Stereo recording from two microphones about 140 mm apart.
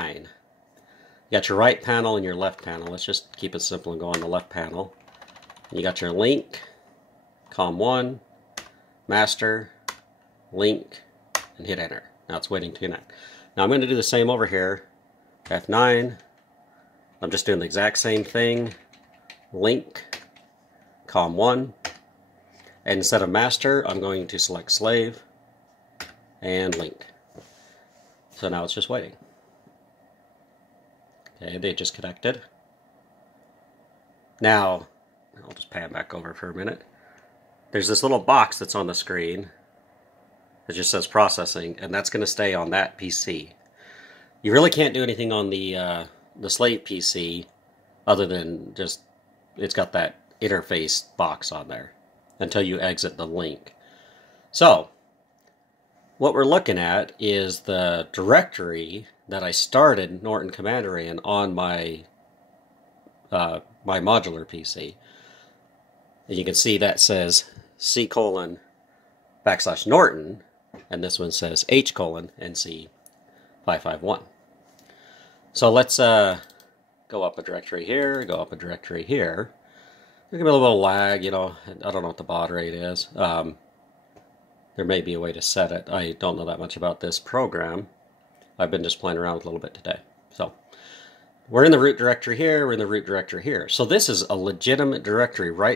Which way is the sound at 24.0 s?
25° left (ahead or behind).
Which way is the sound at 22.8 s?
20° left (ahead or behind).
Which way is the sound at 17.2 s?
20° left (ahead or behind).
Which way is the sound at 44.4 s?
25° left (ahead or behind).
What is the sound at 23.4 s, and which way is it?
Speech, 45° left (ahead or behind).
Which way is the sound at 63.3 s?
40° left (ahead or behind).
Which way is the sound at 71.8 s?
35° left (ahead or behind).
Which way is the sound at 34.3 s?
30° left (ahead or behind).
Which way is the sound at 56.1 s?
25° left (ahead or behind).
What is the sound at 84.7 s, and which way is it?
Speech, 45° left (ahead or behind).